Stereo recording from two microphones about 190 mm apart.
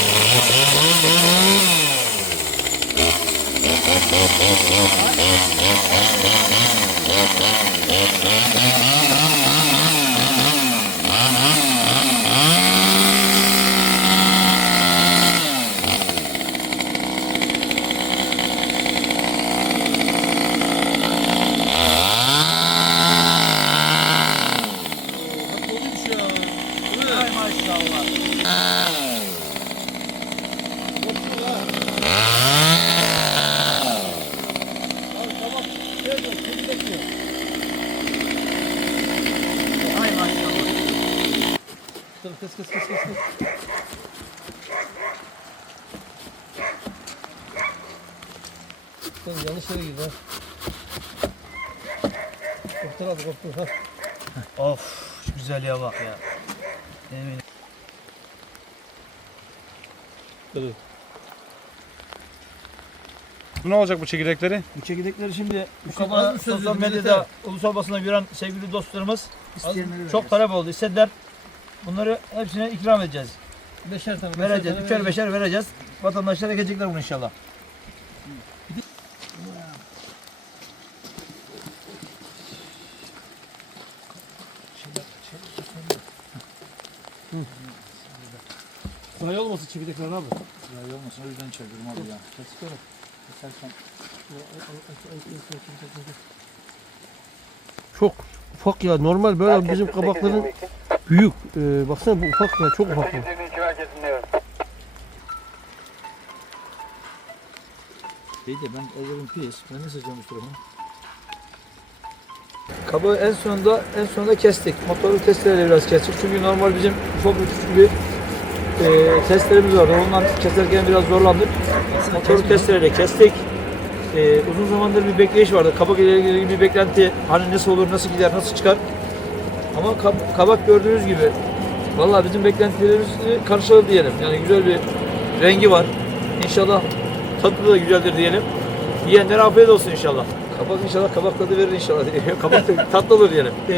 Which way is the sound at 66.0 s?
25° left (ahead or behind).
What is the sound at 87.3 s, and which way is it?
Speech, 55° right (ahead or behind).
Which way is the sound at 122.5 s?
5° left (ahead or behind).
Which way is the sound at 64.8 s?
45° left (ahead or behind).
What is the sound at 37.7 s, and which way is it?
Chainsaw, 45° left (ahead or behind).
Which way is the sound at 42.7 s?
40° left (ahead or behind).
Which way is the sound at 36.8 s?
45° left (ahead or behind).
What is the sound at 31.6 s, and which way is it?
Chainsaw, 5° left (ahead or behind).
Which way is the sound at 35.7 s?
35° left (ahead or behind).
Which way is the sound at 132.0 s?
Centre (ahead or behind).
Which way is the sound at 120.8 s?
10° right (ahead or behind).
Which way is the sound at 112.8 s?
Centre (ahead or behind).